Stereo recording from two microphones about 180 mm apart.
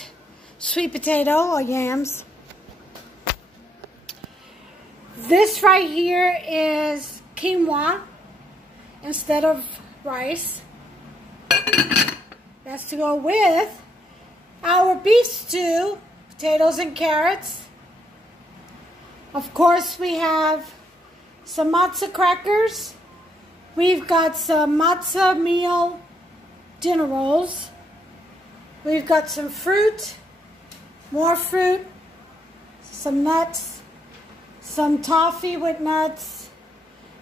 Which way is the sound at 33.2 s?
5° left (ahead or behind).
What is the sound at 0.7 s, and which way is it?
A woman's voice, 5° left (ahead or behind).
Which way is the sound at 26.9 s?
25° right (ahead or behind).